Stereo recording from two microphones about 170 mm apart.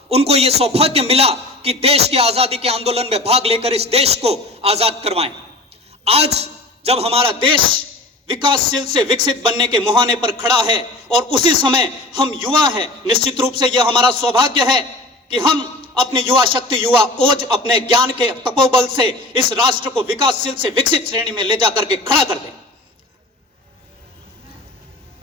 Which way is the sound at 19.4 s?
30° right (ahead or behind).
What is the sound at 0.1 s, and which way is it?
A man's voice, 35° right (ahead or behind).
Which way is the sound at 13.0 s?
30° right (ahead or behind).